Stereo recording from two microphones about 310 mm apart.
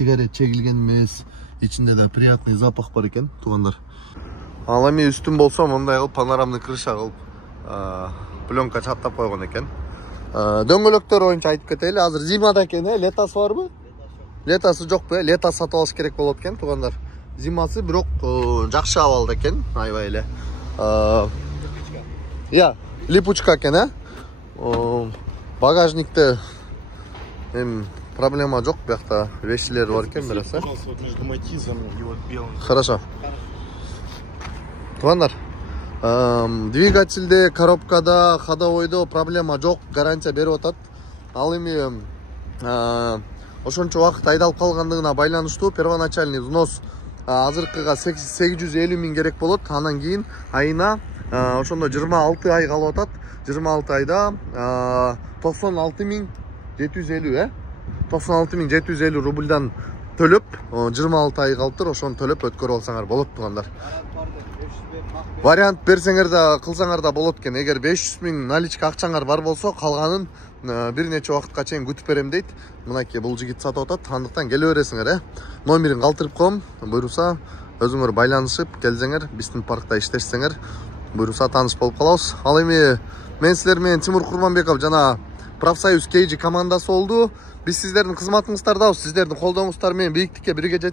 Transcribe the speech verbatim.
Сигарет чегилген эмес, ичинде да приятный запах бар экен, туугандар. Ал эми үстүн болсо мындай кылып панорамный крыша кылып пленка чаттап койгон экен. Дөңгөлөктөр боюнча айтып кетели. Азыр зимада экен, э, летасы барбы? Летасы жокпу, э? Лета сатып алыш керек болот экен, туугандар. Зимасы бирок жакшы абалда экен, аябай эле. Я, липучка экен, э? Багажникте эм проблема жок, биякта вещилер бар экен бираз, э? Между Матизом и вот белым. Хорошо. Туугандар, двигательде, коробкада, ходовойдо проблема жок, гарантия берип атат. Ал эми ошончо убакыт айдалып калгандыгына байланыштуу первоначальный взнос азыркыга сегиз жүз элүү миң керек болот. Анан кийин айына ошондо жыйырма алты ай калып атат. жыйырма алты айда токсон алты миң жети жүз элүү, э? токсон алты миң жети жүз элүү рубльдан төлөп, жыйырма алты ай калыптыр, ошону төлөп өткөрүп алсаңар болот, туугандар. Вариант берсеңер да, кылсаңар да болот экен. Эгер беш жүз миң наличка акчаңар бар болсо, калганын бир нече убакытка чейин күтүп берем дейт. Мынакей бул жигит сатып атат. Андыктан келе бересиңер, э? Номерин калтырып коем. Буйруса өзүңөр байланышып келсеңер, биздин паркта иштешсеңер, буйруса тааныш болуп калабыз. Ал эми мен силер менен Тимур Курманбеков жана Профсоюз кей джи командасы болду. Биз сиздердин кызматыңыздардабыз. Сиздердин колдооңуздар менен бийиктикке бирге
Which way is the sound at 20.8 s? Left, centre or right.
Centre.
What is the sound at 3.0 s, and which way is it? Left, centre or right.
Speech, centre.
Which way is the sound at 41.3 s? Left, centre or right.
Centre.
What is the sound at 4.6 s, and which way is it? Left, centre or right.
Speech, centre.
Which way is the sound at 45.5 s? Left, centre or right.
Centre.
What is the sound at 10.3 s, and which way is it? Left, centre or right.
A man's voice, centre.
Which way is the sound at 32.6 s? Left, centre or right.
Centre.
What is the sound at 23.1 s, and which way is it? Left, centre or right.
A man's voice, centre.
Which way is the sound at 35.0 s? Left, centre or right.
Centre.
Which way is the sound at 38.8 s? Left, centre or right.
Left.